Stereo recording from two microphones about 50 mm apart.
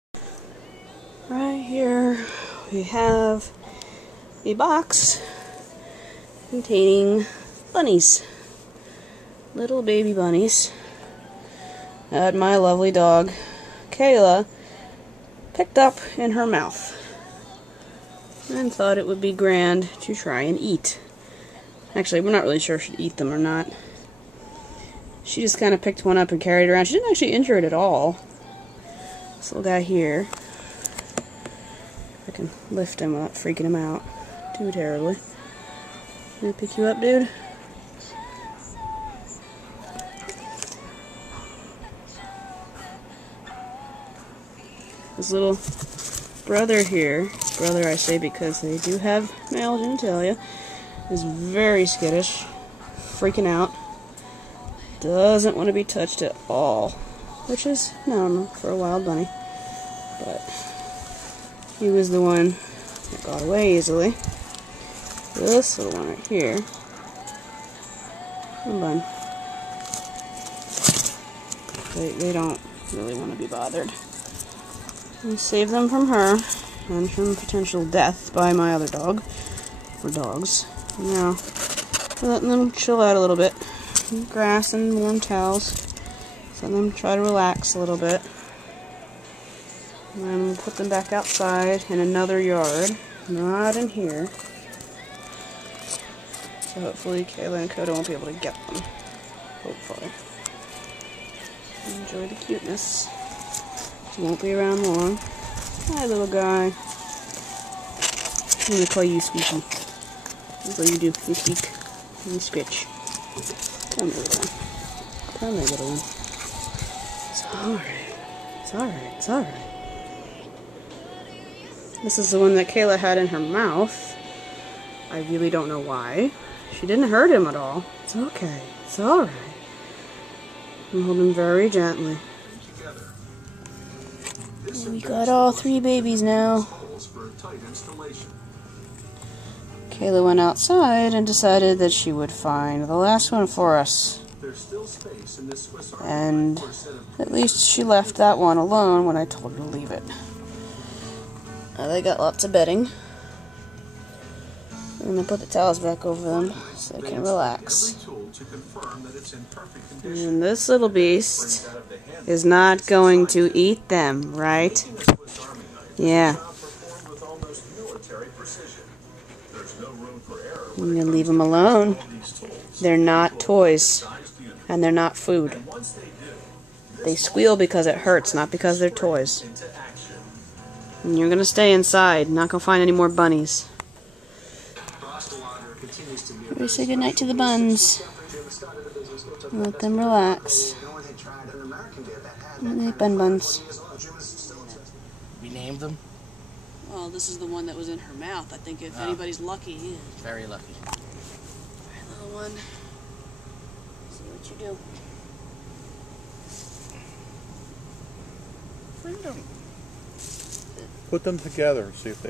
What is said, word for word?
Right here we have a box containing bunnies. Little baby bunnies that my lovely dog Kayla picked up in her mouth and thought it would be grand to try and eat. Actually, we're not really sure if she'd eat them or not. She just kind of picked one up and carried it around. She didn't actually injure it at all. This little guy here, if I can lift him without freaking him out too terribly. Can I pick you up, dude? His little brother here, brother I say because they do have male genitalia, is very skittish, freaking out, doesn't want to be touched at all, which is normal for a wild bunny, but he was the one that got away easily. This little one right here, come on, they, they don't really want to be bothered. We save them from her and from potential death by my other dog, or dogs. Now, we're letting them chill out a little bit. Grass and warm towels. So let them try to relax a little bit. And then we'll put them back outside in another yard, not in here. So hopefully Kayla and Coda won't be able to get them. Hopefully. Enjoy the cuteness. She won't be around long. Hi, little guy. I'm going to call you Squeaky. That's what you do. You squeak. You scritch. Come here, little one. Come here, little one. It's alright. It's alright. It's alright. This is the one that Kayla had in her mouth. I really don't know why. She didn't hurt him at all. It's okay. It's alright. I'm holding him very gently. We got all three babies now. Kayla went outside and decided that she would find the last one for us. And at least she left that one alone when I told her to leave it. Uh, they got lots of bedding. I'm going to put the towels back over them so they can relax. And this little beast is not going to eat them, right? Yeah. I'm going to leave them alone. They're not toys, and they're not food. They squeal because it hurts, not because they're toys. And you're going to stay inside, not going to find any more bunnies. We say goodnight to the buns. Let them relax. Bun buns. We named them? Well, this is the one that was in her mouth. I think if oh. anybody's lucky, he is. Very lucky. Alright, little one. See what you do. Freedom. Put them together and see if they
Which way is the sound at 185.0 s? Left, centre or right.
Centre.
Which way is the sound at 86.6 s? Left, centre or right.
Centre.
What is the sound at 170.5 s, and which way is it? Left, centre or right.
Speech, right.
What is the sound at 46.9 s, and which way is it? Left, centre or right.
Speech, centre.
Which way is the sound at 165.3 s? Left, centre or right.
Centre.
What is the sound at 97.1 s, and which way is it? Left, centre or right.
Speech, left.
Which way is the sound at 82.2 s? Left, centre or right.
Centre.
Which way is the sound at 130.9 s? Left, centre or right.
Centre.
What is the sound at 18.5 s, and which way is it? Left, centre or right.
Speech, centre.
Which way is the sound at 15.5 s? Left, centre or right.
Centre.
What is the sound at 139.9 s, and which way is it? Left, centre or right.
A woman's voice, left.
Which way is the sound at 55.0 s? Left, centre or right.
Right.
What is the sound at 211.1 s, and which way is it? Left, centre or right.
Speech, left.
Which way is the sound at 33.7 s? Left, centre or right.
Right.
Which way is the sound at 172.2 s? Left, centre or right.
Right.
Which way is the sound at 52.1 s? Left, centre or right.
Right.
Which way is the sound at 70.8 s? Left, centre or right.
Centre.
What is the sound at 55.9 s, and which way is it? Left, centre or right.
Speech, right.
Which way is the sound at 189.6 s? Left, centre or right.
Left.